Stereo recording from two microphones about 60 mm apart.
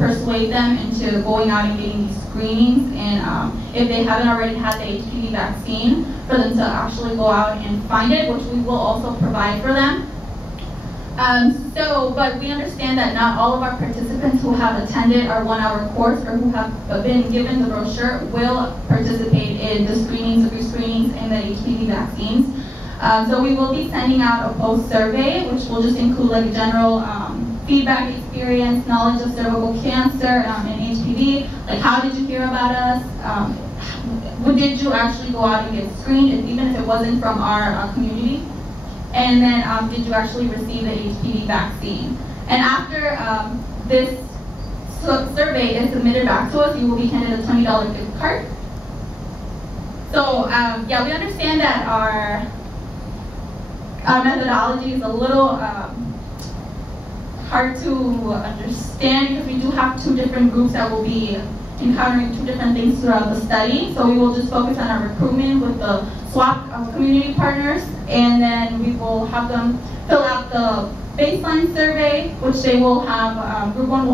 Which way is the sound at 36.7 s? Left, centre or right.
Right.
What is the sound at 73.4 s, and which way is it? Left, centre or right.
Speech, centre.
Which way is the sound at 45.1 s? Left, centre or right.
Right.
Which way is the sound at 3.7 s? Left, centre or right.
Right.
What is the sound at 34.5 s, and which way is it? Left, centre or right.
A woman's voice, right.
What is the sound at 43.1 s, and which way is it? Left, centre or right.
A woman's voice, right.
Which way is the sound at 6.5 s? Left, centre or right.
Right.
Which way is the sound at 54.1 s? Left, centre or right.
Right.